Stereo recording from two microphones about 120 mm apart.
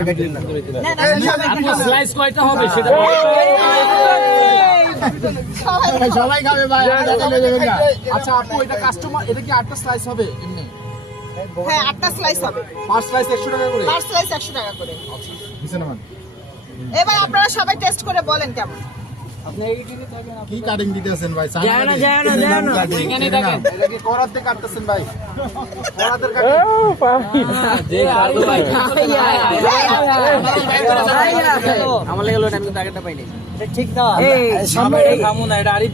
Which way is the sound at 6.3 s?
30° left (ahead or behind).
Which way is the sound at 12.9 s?
40° left (ahead or behind).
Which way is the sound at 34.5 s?
Centre (ahead or behind).